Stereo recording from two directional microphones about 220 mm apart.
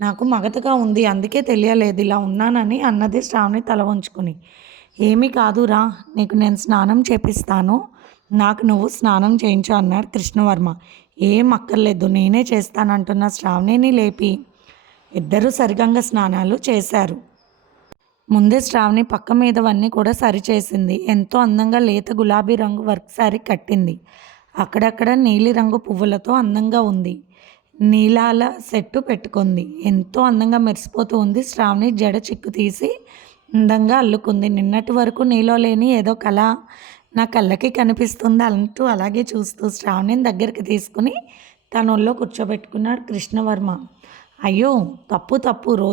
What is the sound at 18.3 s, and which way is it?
A woman's voice, 45° right (ahead or behind).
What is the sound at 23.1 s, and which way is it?
A woman's voice, 50° right (ahead or behind).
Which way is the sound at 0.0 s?
35° right (ahead or behind).